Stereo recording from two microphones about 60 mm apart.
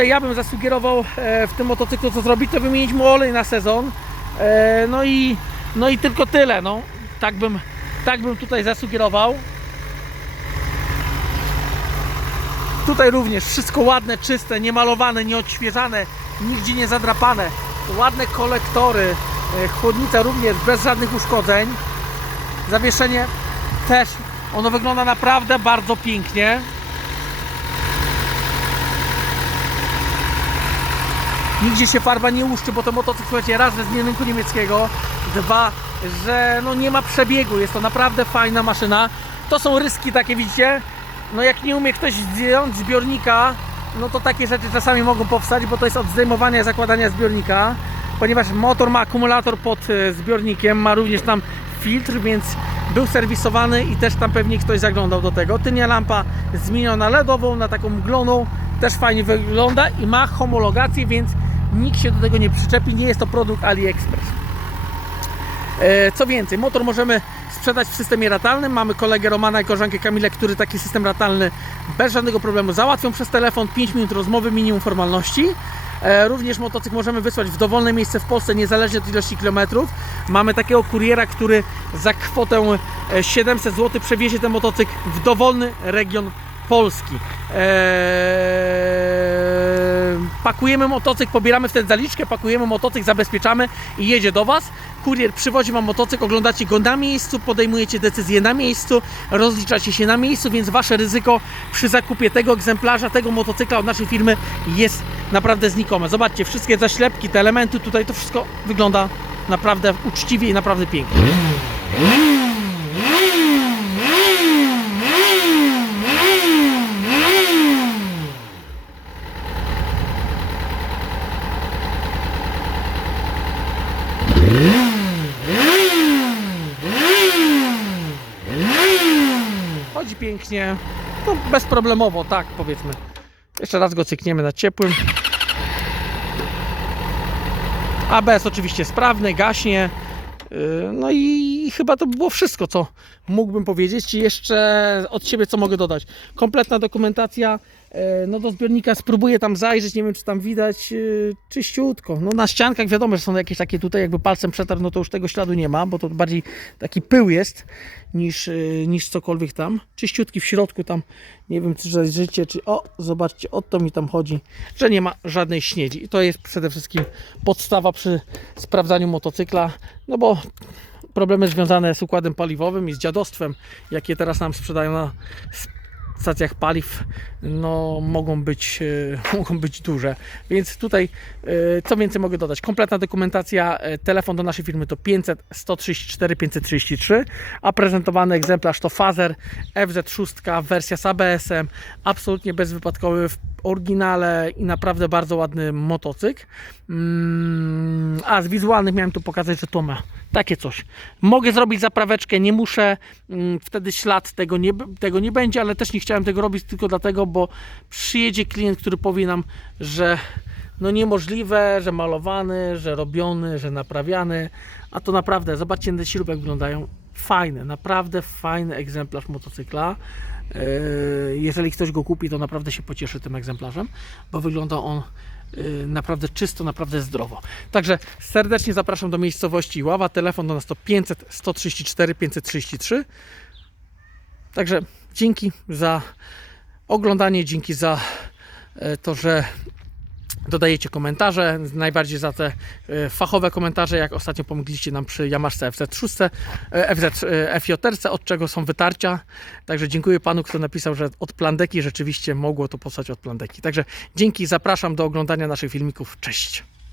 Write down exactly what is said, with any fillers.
Ja bym zasugerował w tym motocyklu co zrobić, to wymienić mu olej na sezon. No i, no i tylko tyle. No. Tak bym, tak bym tutaj zasugerował. Tutaj również wszystko ładne, czyste, niemalowane, nieodświeżane, nigdzie nie zadrapane. Ładne kolektory, chłodnica również bez żadnych uszkodzeń. Zawieszenie też, ono wygląda naprawdę bardzo pięknie. Nigdzie się farba nie łuszczy, bo to motocykl, słuchajcie, raz, że z rynku niemieckiego, dwa, że no nie ma przebiegu, jest to naprawdę fajna maszyna. To są ryski takie, widzicie? No jak nie umie ktoś zdjąć zbiornika, no to takie rzeczy czasami mogą powstać, bo to jest od zdejmowania i zakładania zbiornika, ponieważ motor ma akumulator pod zbiornikiem, ma również tam filtr, więc był serwisowany i też tam pewnie ktoś zaglądał do tego. Tylnia lampa zmieniona LEDową na taką mgloną, też fajnie wygląda i ma homologację, więc nikt się do tego nie przyczepi, nie jest to produkt AliExpress. Co więcej, motor możemy sprzedać w systemie ratalnym. Mamy kolegę Romana i koleżankę Kamilę, który taki system ratalny bez żadnego problemu załatwią przez telefon, pięć minut rozmowy, minimum formalności. Również motocykl możemy wysłać w dowolne miejsce w Polsce, niezależnie od ilości kilometrów. Mamy takiego kuriera, który za kwotę siedemset złotych przewiezie ten motocykl w dowolny region Polski. Eee, pakujemy motocykl, pobieramy wtedy zaliczkę, pakujemy motocykl, zabezpieczamy i jedzie do Was. Kurier przywozi Wam motocykl, oglądacie go na miejscu, podejmujecie decyzję na miejscu, rozliczacie się na miejscu, więc Wasze ryzyko przy zakupie tego egzemplarza, tego motocykla od naszej firmy jest naprawdę znikome. Zobaczcie, wszystkie zaślepki, te elementy tutaj, to wszystko wygląda naprawdę uczciwie i naprawdę pięknie. Chodzi pięknie, no bezproblemowo, tak powiedzmy. Jeszcze raz go cykniemy na ciepłym. A B S oczywiście sprawny, gaśnie. No i chyba to było wszystko, co mógłbym powiedzieć. Jeszcze od siebie co mogę dodać. Kompletna dokumentacja. No do zbiornika spróbuję tam zajrzeć, nie wiem czy tam widać, czyściutko. No na ściankach wiadomo, że są jakieś takie tutaj jakby palcem przetarł, no to już tego śladu nie ma, bo to bardziej taki pył jest niż, niż cokolwiek tam. Czyściutki w środku tam, nie wiem czy zajrzycie, czy o, zobaczcie, o to mi tam chodzi, że nie ma żadnej śniedzi. I to jest przede wszystkim podstawa przy sprawdzaniu motocykla, no bo problemy związane z układem paliwowym i z dziadostwem, jakie teraz nam sprzedają na stacjach paliw, no mogą być, e, mogą być duże, więc tutaj e, co więcej mogę dodać, kompletna dokumentacja, e, telefon do naszej firmy to pięćset, sto trzydzieści cztery, pięćset trzydzieści trzy, a prezentowany egzemplarz to Fazer F Z sześć, wersja z A B S-em, absolutnie bezwypadkowy w oryginale i naprawdę bardzo ładny motocykl. Mm, a z wizualnych miałem tu pokazać, że to ma takie coś. Mogę zrobić zapraweczkę, nie muszę, mm, wtedy ślad tego nie, tego nie będzie, ale też nie chciałem tego robić tylko dlatego, bo przyjedzie klient, który powie nam, że no niemożliwe, że malowany, że robiony, że naprawiany, a to naprawdę, zobaczcie te śrubek wyglądają fajne, naprawdę fajny egzemplarz motocykla. Jeżeli ktoś go kupi, to naprawdę się pocieszy tym egzemplarzem, bo wygląda on naprawdę czysto, naprawdę zdrowo. Także serdecznie zapraszam do miejscowości Ława. Telefon do nas to pięćset, sto trzydzieści cztery, pięćset trzydzieści trzy. Także dzięki za oglądanie, dzięki za to, że dodajecie komentarze, najbardziej za te fachowe komentarze, jak ostatnio pomogliście nam przy Yamaha F Z sześć, F Z F J R C, od czego są wytarcia. Także dziękuję panu, kto napisał, że od plandeki rzeczywiście mogło to powstać od plandeki. Także dzięki, zapraszam do oglądania naszych filmików. Cześć!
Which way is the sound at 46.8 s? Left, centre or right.
Left.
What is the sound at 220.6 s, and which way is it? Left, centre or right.
Speech, left.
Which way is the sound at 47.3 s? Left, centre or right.
Left.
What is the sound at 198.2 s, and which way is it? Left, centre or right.
Speech, left.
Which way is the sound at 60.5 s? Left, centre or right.
Left.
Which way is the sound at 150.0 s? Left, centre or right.
Right.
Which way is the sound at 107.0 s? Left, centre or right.
Centre.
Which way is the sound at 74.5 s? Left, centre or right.
Left.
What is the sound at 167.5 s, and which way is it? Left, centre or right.
Speech, right.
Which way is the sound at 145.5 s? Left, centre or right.
Right.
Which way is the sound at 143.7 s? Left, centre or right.
Right.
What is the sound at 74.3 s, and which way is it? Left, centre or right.
Speech, left.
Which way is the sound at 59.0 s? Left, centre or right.
Left.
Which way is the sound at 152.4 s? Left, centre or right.
Centre.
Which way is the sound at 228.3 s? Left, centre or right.
Right.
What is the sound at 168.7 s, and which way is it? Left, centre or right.
Speech, right.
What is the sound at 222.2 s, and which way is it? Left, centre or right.
Speech, left.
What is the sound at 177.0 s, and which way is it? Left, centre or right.
Speech, centre.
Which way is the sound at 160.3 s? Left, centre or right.
Right.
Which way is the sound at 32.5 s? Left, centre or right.
Left.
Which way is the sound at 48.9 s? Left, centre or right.
Left.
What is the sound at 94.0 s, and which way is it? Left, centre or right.
Speech, centre.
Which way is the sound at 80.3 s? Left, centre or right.
Centre.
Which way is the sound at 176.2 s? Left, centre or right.
Centre.